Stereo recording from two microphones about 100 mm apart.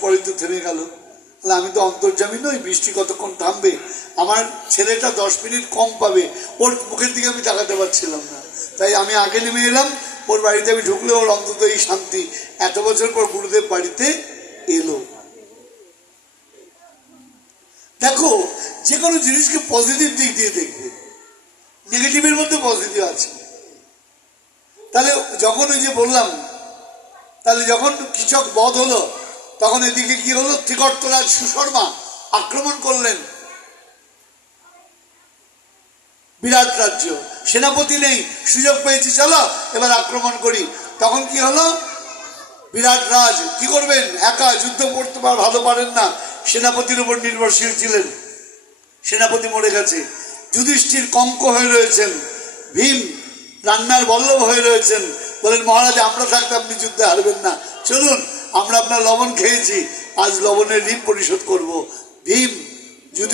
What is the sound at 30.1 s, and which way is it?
A man's voice, 15° right (ahead or behind).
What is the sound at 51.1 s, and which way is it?
A man's voice, 15° right (ahead or behind).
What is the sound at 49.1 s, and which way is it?
A man's voice, 15° right (ahead or behind).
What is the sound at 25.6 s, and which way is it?
A man's voice, 15° right (ahead or behind).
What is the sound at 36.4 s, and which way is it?
A man's voice, 15° right (ahead or behind).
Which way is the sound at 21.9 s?
15° right (ahead or behind).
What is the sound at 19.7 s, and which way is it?
Speech, 20° right (ahead or behind).